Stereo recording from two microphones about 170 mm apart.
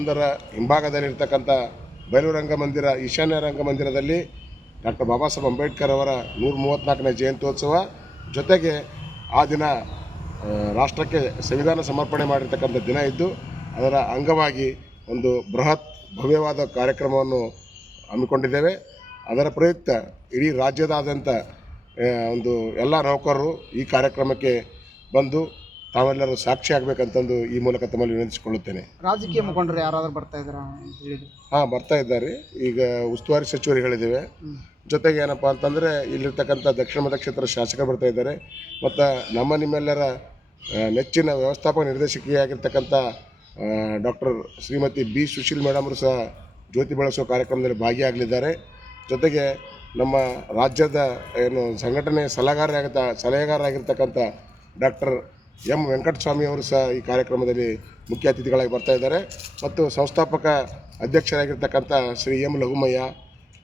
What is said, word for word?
ಅದರ ಹಿಂಭಾಗದಲ್ಲಿರ್ತಕ್ಕಂಥ ಬಯಲು ರಂಗಮಂದಿರ ಈಶಾನ್ಯ ರಂಗಮಂದಿರದಲ್ಲಿ ಡಾಕ್ಟರ್ ಬಾಬಾ ಸಾಹೇಬ್ ಅಂಬೇಡ್ಕರ್ ಅವರ ನೂರ ಮೂವತ್ತ್ನಾಲ್ಕನೇ ಜಯಂತ್ಯೋತ್ಸವ ಜೊತೆಗೆ ಆ ದಿನ ರಾಷ್ಟ್ರಕ್ಕೆ ಸಂವಿಧಾನ ಸಮರ್ಪಣೆ ಮಾಡಿರ್ತಕ್ಕಂಥ ದಿನ ಇದ್ದು ಅದರ ಅಂಗವಾಗಿ ಒಂದು ಬೃಹತ್ ಭವ್ಯವಾದ ಕಾರ್ಯಕ್ರಮವನ್ನು ಹಮ್ಮಿಕೊಂಡಿದ್ದೇವೆ. ಅದರ ಪ್ರಯುಕ್ತ ಇಡೀ ರಾಜ್ಯದಾದ್ಯಂತ ಒಂದು ಎಲ್ಲ ನೌಕರರು ಈ ಕಾರ್ಯಕ್ರಮಕ್ಕೆ ಬಂದು ತಾವೆಲ್ಲರೂ ಸಾಕ್ಷಿ ಆಗಬೇಕಂತಂದು ಈ ಮೂಲಕ ತಮ್ಮಲ್ಲಿ ವಿನಂತಿಸಿಕೊಳ್ಳುತ್ತೇನೆ. ರಾಜಕೀಯ ಮುಖಂಡರು ಯಾರಾದರೂ ಬರ್ತಾ ಇದ್ದಾರಾ? ಹಾಂ, ಬರ್ತಾ ಇದ್ದಾರೆ. ಈಗ ಉಸ್ತುವಾರಿ ಸಚಿವರುಗಳಿದ್ದೇವೆ. ಜೊತೆಗೆ ಏನಪ್ಪ ಅಂತಂದರೆ ಇಲ್ಲಿರ್ತಕ್ಕಂಥ ದಕ್ಷಿಣ ಮತಕ್ಷೇತ್ರ ಶಾಸಕರು ಬರ್ತಾ ಇದ್ದಾರೆ ಮತ್ತು ನಮ್ಮ ನಿಮ್ಮೆಲ್ಲರ ನೆಚ್ಚಿನ ವ್ಯವಸ್ಥಾಪಕ ನಿರ್ದೇಶಕಿಯಾಗಿರ್ತಕ್ಕಂಥ ಡಾಕ್ಟರ್ ಶ್ರೀಮತಿ ಬಿ ಸುಶೀಲ್ ಮೇಡಮರು ಸಹ ಜ್ಯೋತಿ ಬೆಳೆಸುವ ಕಾರ್ಯಕ್ರಮದಲ್ಲಿ ಭಾಗಿಯಾಗಲಿದ್ದಾರೆ. ಜೊತೆಗೆ ನಮ್ಮ ರಾಜ್ಯದ ಏನು ಸಂಘಟನೆ ಸಲಹೆಗಾರ ಸಲಹೆಗಾರರಾಗಿರ್ತಕ್ಕಂಥ ಡಾಕ್ಟರ್ ಎಂ ವೆಂಕಟಸ್ವಾಮಿ ಅವರು ಸಹ ಈ ಕಾರ್ಯಕ್ರಮದಲ್ಲಿ ಮುಖ್ಯ ಅತಿಥಿಗಳಾಗಿ ಬರ್ತಾ ಇದ್ದಾರೆ ಮತ್ತು ಸಂಸ್ಥಾಪಕ ಅಧ್ಯಕ್ಷರಾಗಿರ್ತಕ್ಕಂಥ ಶ್ರೀ ಎಂ ಲಘುಮಯ್ಯ,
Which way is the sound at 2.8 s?
10° right (ahead or behind).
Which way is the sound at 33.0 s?
20° right (ahead or behind).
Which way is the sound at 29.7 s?
40° right (ahead or behind).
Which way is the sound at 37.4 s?
20° right (ahead or behind).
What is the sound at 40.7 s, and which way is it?
Speech, centre (ahead or behind).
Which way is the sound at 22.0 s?
5° left (ahead or behind).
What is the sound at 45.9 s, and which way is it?
Speech, 15° right (ahead or behind).